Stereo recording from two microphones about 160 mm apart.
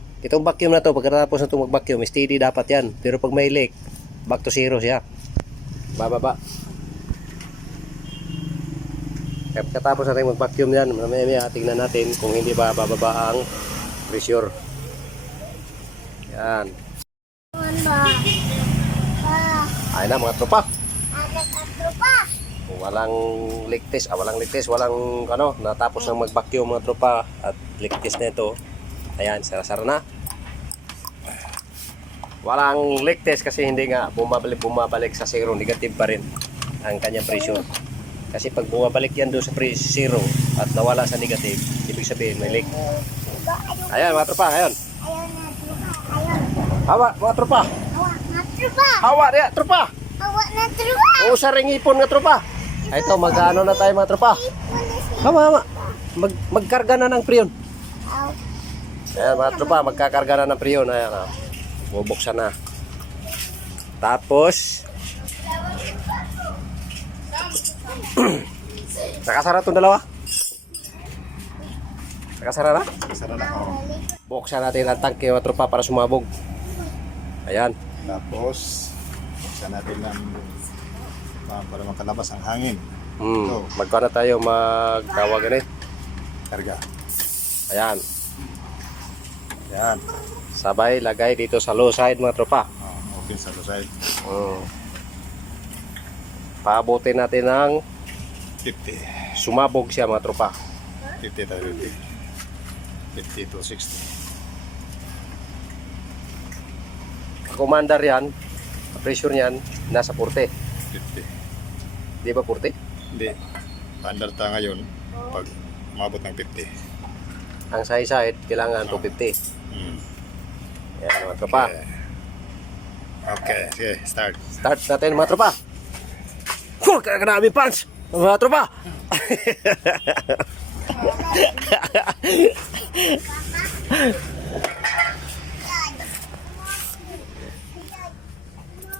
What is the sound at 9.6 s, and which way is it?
Speech, 10° left (ahead or behind).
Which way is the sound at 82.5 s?
30° left (ahead or behind).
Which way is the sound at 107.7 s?
5° left (ahead or behind).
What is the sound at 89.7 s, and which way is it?
Speech, 40° left (ahead or behind).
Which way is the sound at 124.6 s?
5° left (ahead or behind).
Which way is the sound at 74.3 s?
10° left (ahead or behind).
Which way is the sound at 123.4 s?
50° left (ahead or behind).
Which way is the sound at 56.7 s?
5° left (ahead or behind).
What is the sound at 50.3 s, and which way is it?
Speech, 25° left (ahead or behind).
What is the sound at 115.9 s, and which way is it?
Speech, 50° left (ahead or behind).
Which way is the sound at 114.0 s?
45° left (ahead or behind).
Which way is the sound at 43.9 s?
5° left (ahead or behind).